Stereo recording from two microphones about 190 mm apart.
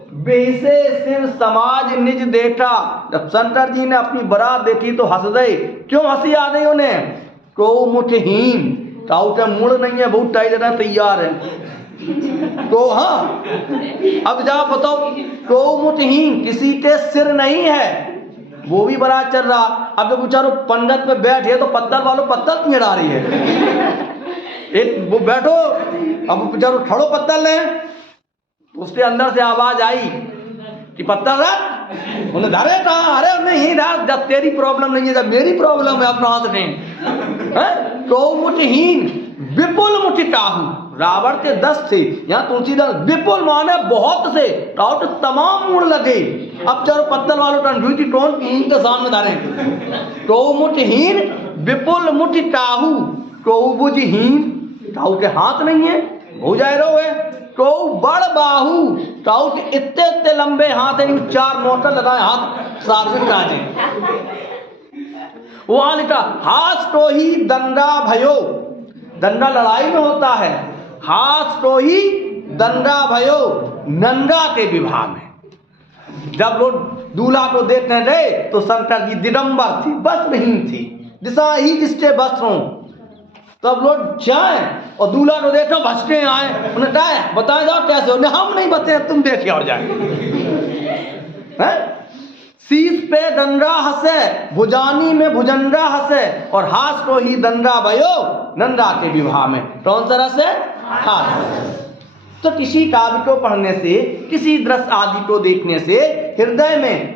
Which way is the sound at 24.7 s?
10° left (ahead or behind).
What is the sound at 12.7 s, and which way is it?
A man's voice, 20° left (ahead or behind).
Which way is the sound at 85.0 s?
15° left (ahead or behind).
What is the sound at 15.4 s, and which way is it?
A man's voice, 20° left (ahead or behind).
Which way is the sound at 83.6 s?
25° left (ahead or behind).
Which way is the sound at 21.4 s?
15° left (ahead or behind).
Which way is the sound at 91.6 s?
15° left (ahead or behind).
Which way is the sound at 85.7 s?
10° left (ahead or behind).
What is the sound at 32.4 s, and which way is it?
A man's voice, 25° left (ahead or behind).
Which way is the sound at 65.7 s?
10° left (ahead or behind).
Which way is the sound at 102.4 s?
25° left (ahead or behind).